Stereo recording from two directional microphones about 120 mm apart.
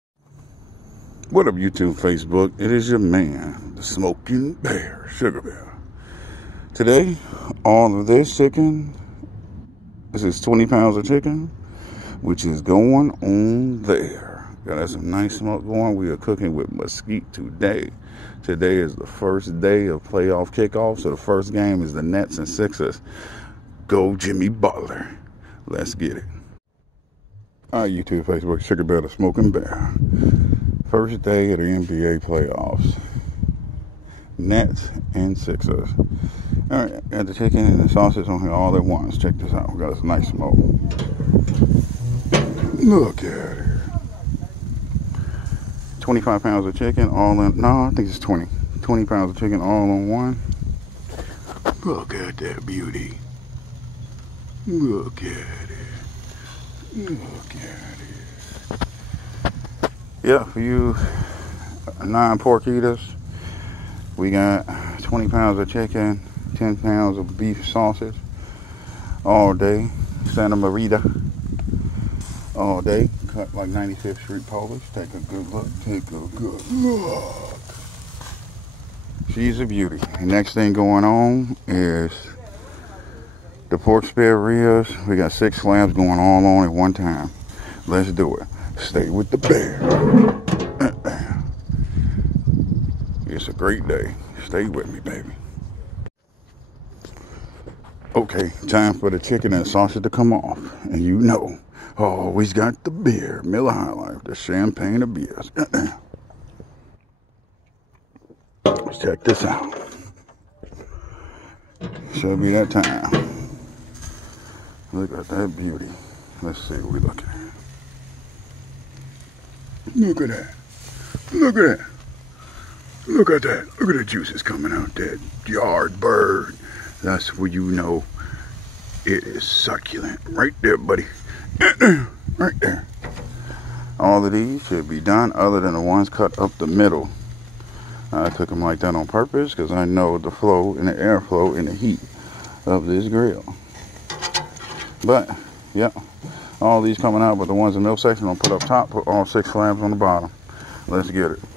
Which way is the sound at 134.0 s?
25° right (ahead or behind).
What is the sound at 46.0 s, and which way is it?
Speech, 10° right (ahead or behind).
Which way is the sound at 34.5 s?
80° right.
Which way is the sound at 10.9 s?
25° right (ahead or behind).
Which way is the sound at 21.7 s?
25° right (ahead or behind).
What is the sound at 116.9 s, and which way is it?
Speech, 55° right (ahead or behind).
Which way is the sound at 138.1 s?
30° right (ahead or behind).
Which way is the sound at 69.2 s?
20° right (ahead or behind).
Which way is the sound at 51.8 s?
15° right (ahead or behind).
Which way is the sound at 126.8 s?
35° right (ahead or behind).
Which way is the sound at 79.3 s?
Centre (ahead or behind).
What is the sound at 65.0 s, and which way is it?
Speech, 20° right (ahead or behind).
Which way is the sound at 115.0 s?
25° right (ahead or behind).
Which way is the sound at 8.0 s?
75° right (ahead or behind).